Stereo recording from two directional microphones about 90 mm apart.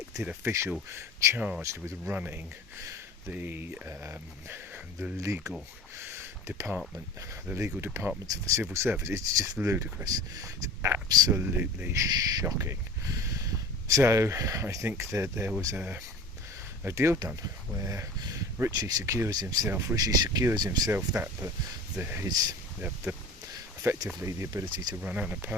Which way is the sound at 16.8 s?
30° right (ahead or behind).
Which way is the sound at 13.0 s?
35° right (ahead or behind).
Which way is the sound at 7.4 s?
25° right (ahead or behind).